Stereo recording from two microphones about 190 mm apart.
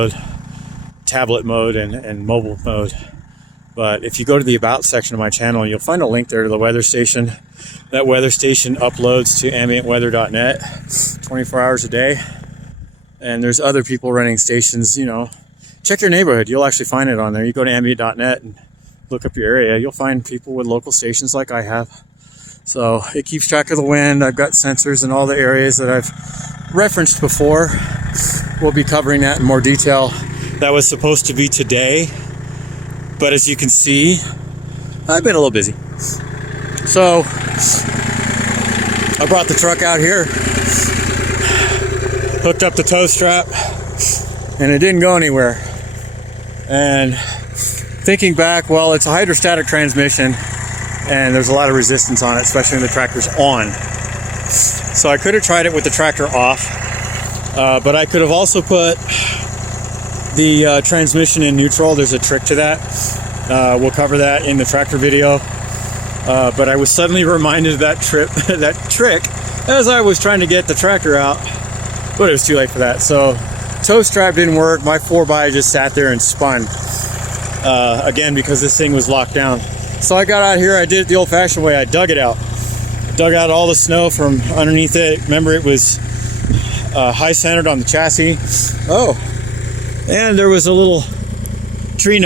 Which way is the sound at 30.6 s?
35° right (ahead or behind).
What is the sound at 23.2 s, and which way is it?
Speech, 5° left (ahead or behind).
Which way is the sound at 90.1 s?
65° right (ahead or behind).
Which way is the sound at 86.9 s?
30° right (ahead or behind).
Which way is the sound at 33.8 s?
25° right (ahead or behind).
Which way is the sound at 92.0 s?
50° right (ahead or behind).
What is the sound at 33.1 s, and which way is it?
Speech, 40° right (ahead or behind).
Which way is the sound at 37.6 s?
50° left (ahead or behind).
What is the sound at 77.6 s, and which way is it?
Speech, 30° right (ahead or behind).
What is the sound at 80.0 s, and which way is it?
Speech, 15° right (ahead or behind).